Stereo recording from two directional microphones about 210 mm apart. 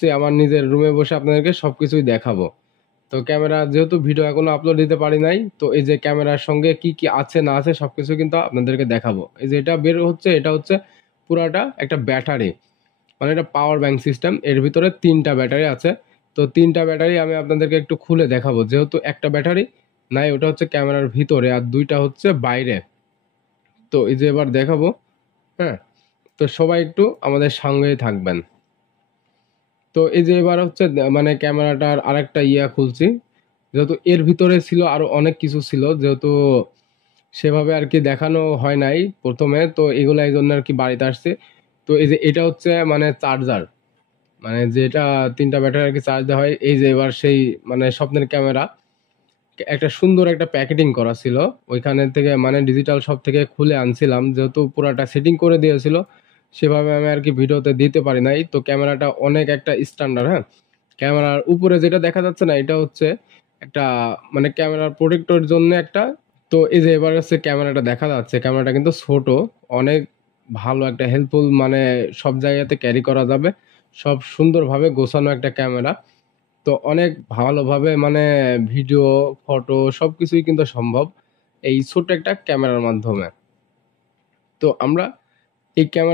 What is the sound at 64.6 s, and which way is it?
Speech, 45° left (ahead or behind).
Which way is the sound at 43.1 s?
45° left (ahead or behind).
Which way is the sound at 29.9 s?
45° left (ahead or behind).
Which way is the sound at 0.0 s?
50° left (ahead or behind).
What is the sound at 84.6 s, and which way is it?
Speech, 45° left (ahead or behind).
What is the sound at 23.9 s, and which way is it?
Speech, 45° left (ahead or behind).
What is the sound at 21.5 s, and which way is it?
Speech, 45° left (ahead or behind).